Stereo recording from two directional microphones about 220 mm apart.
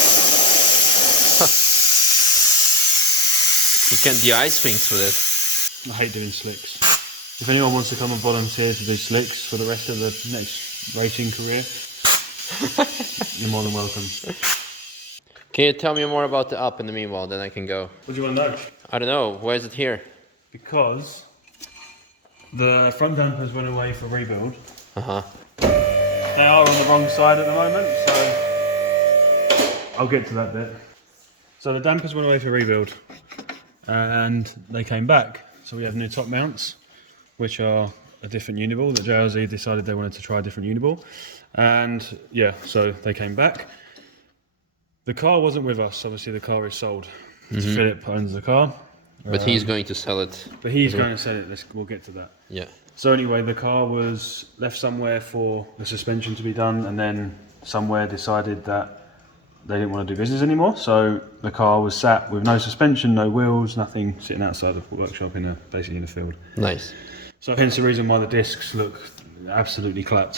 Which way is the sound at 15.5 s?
5° left (ahead or behind).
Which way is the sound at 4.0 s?
5° left (ahead or behind).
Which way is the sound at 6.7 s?
20° right (ahead or behind).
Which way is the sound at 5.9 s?
30° right (ahead or behind).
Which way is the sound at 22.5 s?
45° left (ahead or behind).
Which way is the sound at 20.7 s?
40° left (ahead or behind).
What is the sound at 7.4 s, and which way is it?
Speech, 25° right (ahead or behind).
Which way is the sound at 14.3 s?
5° left (ahead or behind).